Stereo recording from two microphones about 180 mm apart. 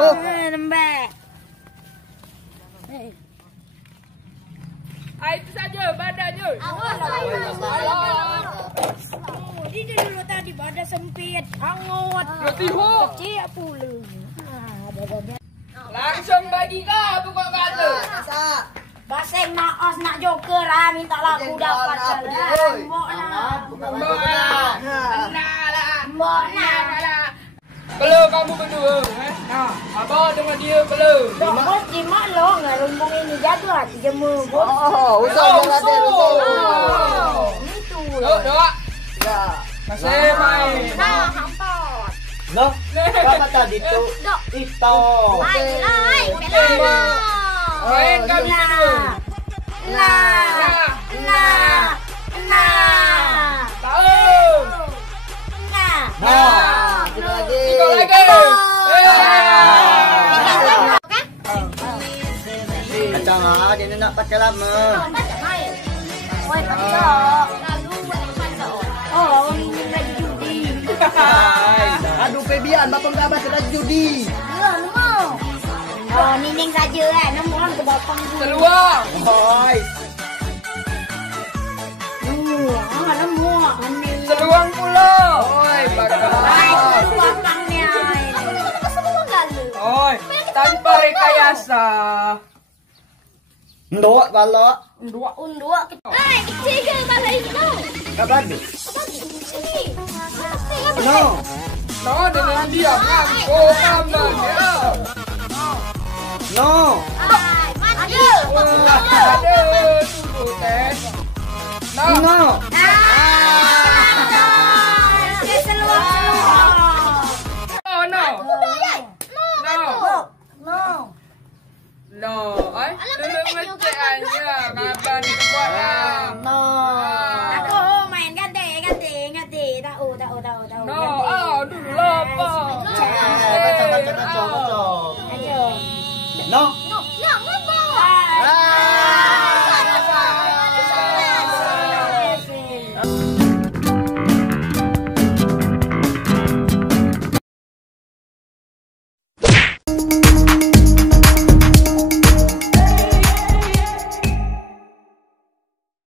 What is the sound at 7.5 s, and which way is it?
Speech, 25° right (ahead or behind).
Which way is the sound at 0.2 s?
60° left (ahead or behind).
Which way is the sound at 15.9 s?
5° left (ahead or behind).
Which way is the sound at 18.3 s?
25° right (ahead or behind).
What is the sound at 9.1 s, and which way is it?
A woman's voice, 35° right (ahead or behind).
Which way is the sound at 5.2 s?
10° right (ahead or behind).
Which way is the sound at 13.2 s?
40° left (ahead or behind).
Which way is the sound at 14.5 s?
40° left (ahead or behind).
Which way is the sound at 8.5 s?
15° right (ahead or behind).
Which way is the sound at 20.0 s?
10° right (ahead or behind).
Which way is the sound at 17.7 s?
Centre (ahead or behind).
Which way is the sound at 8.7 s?
35° right (ahead or behind).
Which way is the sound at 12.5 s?
60° left (ahead or behind).